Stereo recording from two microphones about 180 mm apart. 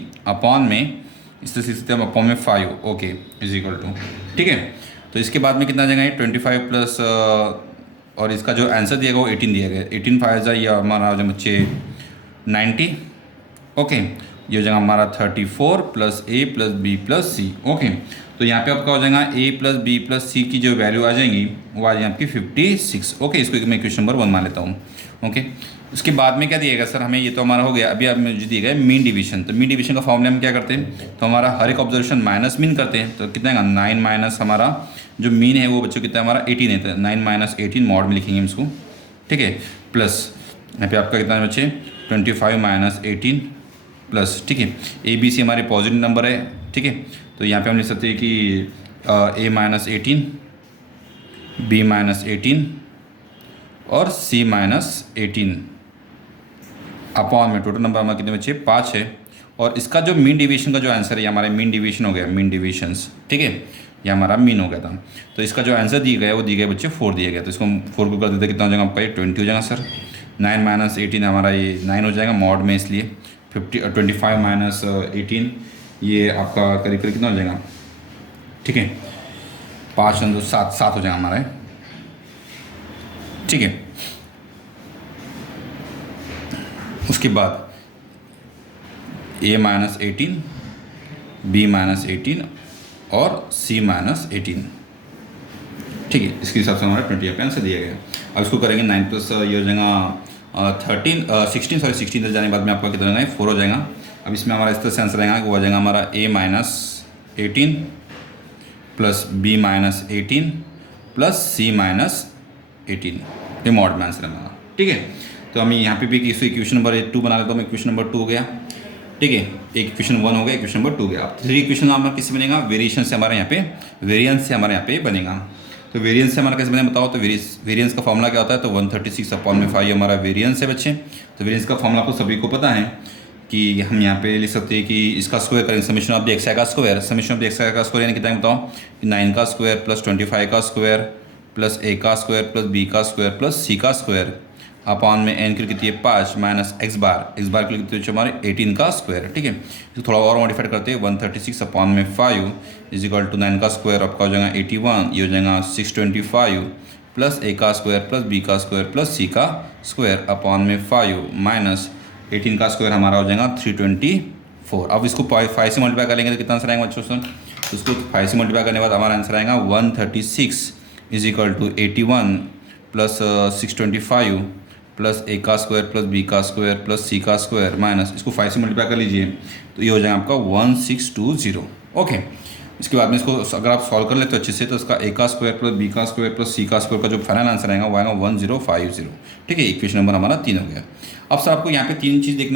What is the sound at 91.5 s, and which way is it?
Speech, 60° right (ahead or behind).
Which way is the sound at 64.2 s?
70° right (ahead or behind).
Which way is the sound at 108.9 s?
60° right (ahead or behind).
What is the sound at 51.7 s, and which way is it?
A man's voice, 65° right (ahead or behind).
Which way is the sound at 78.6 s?
65° right (ahead or behind).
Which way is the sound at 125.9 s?
65° right (ahead or behind).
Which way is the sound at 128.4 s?
60° right (ahead or behind).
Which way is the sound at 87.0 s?
60° right (ahead or behind).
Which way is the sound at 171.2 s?
60° right (ahead or behind).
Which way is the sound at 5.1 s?
65° right (ahead or behind).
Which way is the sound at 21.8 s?
70° right (ahead or behind).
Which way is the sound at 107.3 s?
60° right (ahead or behind).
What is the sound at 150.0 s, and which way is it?
Speech, 65° right (ahead or behind).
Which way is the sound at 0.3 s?
75° right (ahead or behind).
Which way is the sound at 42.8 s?
70° right (ahead or behind).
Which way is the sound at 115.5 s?
65° right (ahead or behind).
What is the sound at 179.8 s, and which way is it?
Speech, 60° right (ahead or behind).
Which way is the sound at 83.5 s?
60° right (ahead or behind).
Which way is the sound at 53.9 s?
70° right (ahead or behind).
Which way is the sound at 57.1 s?
65° right (ahead or behind).